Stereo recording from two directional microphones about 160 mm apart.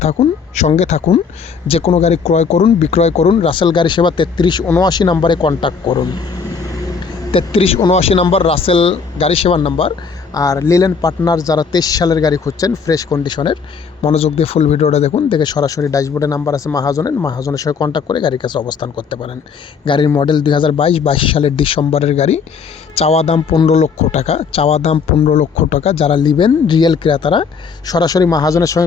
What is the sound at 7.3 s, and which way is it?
Speech, 35° left (ahead or behind).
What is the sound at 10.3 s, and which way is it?
A man's voice, 20° left (ahead or behind).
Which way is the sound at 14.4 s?
40° left (ahead or behind).